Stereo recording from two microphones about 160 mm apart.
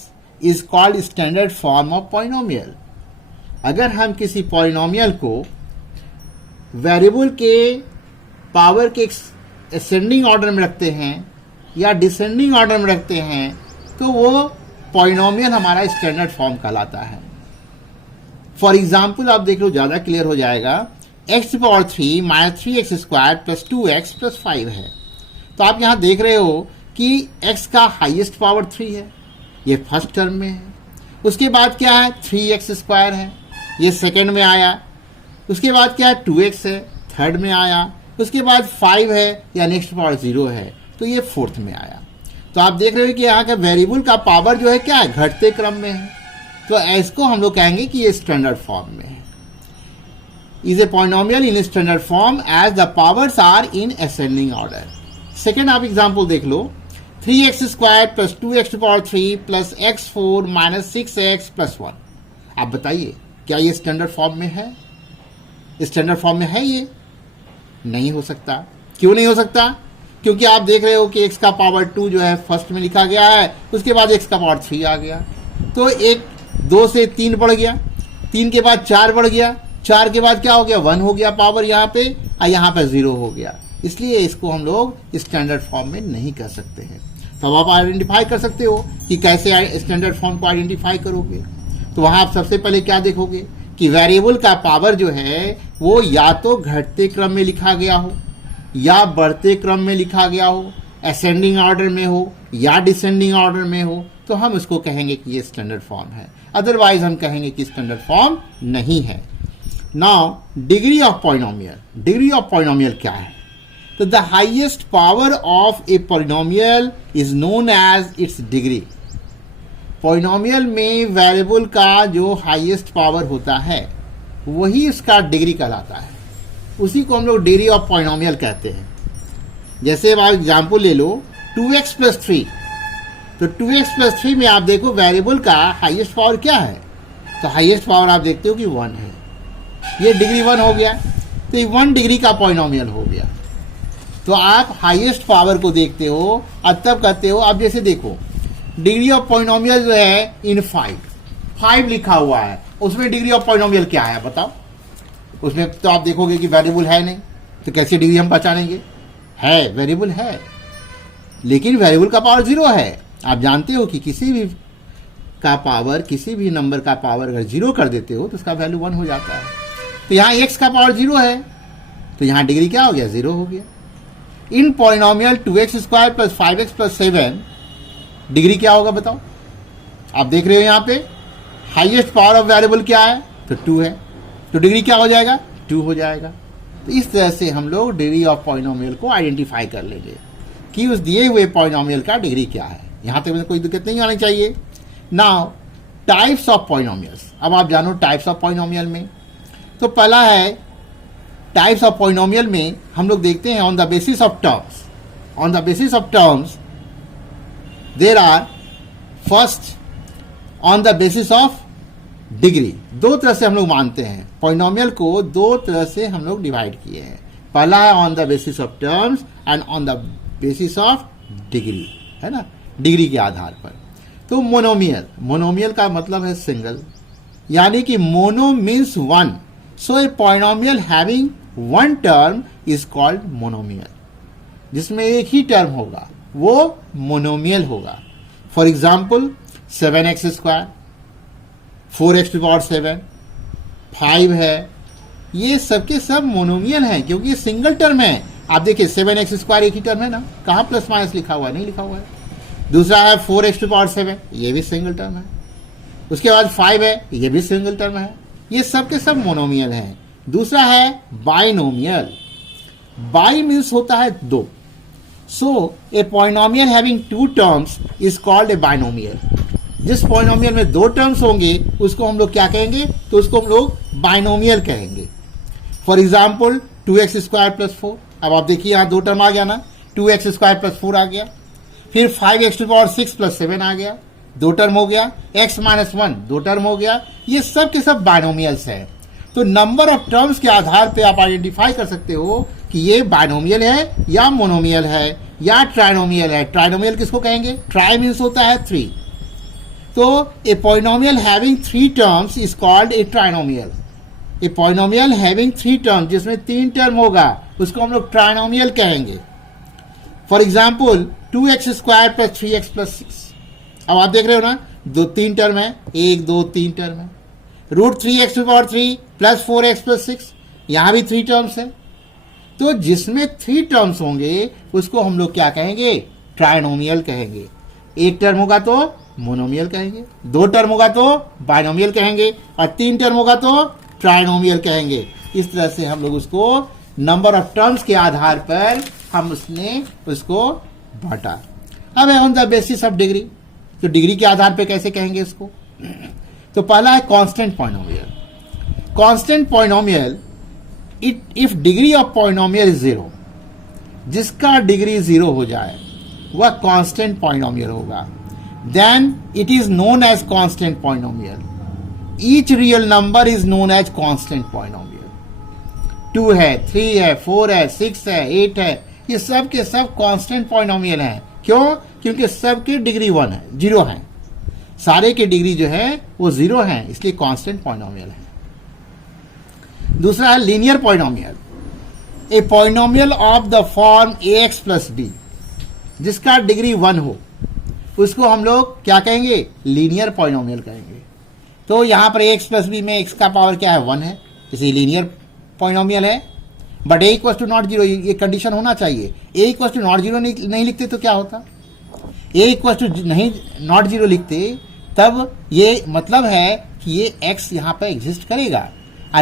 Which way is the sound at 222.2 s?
45° left (ahead or behind).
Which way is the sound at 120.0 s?
55° left (ahead or behind).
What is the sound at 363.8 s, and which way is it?
Speech, 45° left (ahead or behind).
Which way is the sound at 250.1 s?
50° left (ahead or behind).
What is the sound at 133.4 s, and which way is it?
Speech, 40° left (ahead or behind).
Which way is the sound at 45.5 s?
55° left (ahead or behind).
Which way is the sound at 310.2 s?
45° left (ahead or behind).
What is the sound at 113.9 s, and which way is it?
Speech, 40° left (ahead or behind).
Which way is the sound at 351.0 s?
40° left (ahead or behind).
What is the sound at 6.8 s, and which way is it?
Speech, 50° left (ahead or behind).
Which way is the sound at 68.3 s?
45° left (ahead or behind).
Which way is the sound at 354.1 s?
55° left (ahead or behind).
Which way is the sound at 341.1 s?
45° left (ahead or behind).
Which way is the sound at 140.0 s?
55° left (ahead or behind).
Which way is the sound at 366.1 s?
55° left (ahead or behind).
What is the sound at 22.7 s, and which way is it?
Speech, 40° left (ahead or behind).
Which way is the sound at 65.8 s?
45° left (ahead or behind).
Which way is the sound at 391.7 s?
40° left (ahead or behind).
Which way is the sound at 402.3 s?
40° left (ahead or behind).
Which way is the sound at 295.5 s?
50° left (ahead or behind).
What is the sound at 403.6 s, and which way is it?
Speech, 60° left (ahead or behind).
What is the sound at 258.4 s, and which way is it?
Speech, 40° left (ahead or behind).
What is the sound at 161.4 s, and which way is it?
Speech, 45° left (ahead or behind).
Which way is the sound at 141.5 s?
45° left (ahead or behind).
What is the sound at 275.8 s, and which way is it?
Speech, 40° left (ahead or behind).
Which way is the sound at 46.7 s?
45° left (ahead or behind).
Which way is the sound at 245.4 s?
40° left (ahead or behind).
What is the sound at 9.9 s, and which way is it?
Speech, 50° left (ahead or behind).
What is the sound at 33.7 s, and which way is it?
Speech, 40° left (ahead or behind).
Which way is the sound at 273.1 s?
40° left (ahead or behind).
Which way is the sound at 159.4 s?
45° left (ahead or behind).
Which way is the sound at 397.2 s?
55° left (ahead or behind).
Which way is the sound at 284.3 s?
45° left (ahead or behind).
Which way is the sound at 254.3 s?
40° left (ahead or behind).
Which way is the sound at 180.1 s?
50° left (ahead or behind).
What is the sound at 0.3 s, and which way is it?
Speech, 45° left (ahead or behind).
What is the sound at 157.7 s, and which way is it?
A man's voice, 40° left (ahead or behind).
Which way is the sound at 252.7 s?
40° left (ahead or behind).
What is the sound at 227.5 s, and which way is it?
Speech, 45° left (ahead or behind).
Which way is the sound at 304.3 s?
40° left (ahead or behind).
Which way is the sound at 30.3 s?
60° left (ahead or behind).